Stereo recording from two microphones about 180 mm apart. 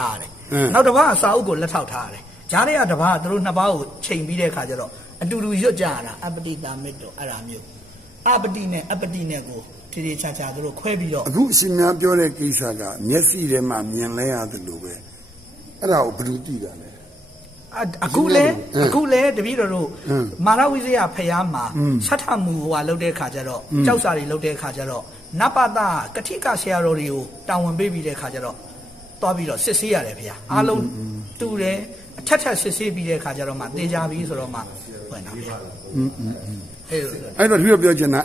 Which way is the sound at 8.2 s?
45° right (ahead or behind).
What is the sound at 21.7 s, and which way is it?
A man's voice, 15° right (ahead or behind).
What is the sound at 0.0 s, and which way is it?
A man's voice, 10° right (ahead or behind).